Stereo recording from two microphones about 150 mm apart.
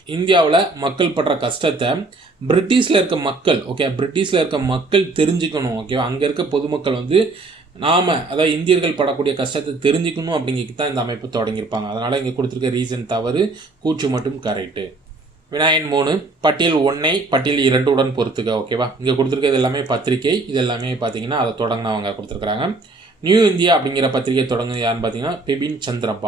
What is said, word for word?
இந்தியாவில் மக்கள் படுற கஷ்டத்தை பிரிட்டிஷில் இருக்க மக்கள் ஓகே பிரிட்டிஷில் இருக்க மக்கள் தெரிஞ்சுக்கணும் ஓகேவா. அங்கே இருக்க பொதுமக்கள் வந்து நாம் அதாவது இந்தியர்கள் படக்கூடிய கஷ்டத்தை தெரிஞ்சுக்கணும் அப்படிங்கிறது தான் இந்த அமைப்பு தொடங்கியிருப்பாங்க. அதனால் இங்கே கொடுத்துருக்க ரீசன் தவறு, கூற்று மட்டும் கரெக்டு. வினாயன் மூணு, பட்டியல் ஒன்றை பட்டியல் இரண்டுடன் பொறுத்துக்க ஓகேவா. இங்கே கொடுத்துருக்கிறது எல்லாமே பத்திரிகை, இது எல்லாமே பார்த்தீங்கன்னா அதை தொடங்கினவங்க கொடுத்துருக்குறாங்க. நியூ இந்தியா அப்படிங்கிற பத்திரிகை தொடங்குது யாருன்னு பார்த்தீங்கன்னா பிபின் சந்திர பால்.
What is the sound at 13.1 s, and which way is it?
Speech, 30° right (ahead or behind).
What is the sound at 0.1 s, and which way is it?
Speech, 30° right (ahead or behind).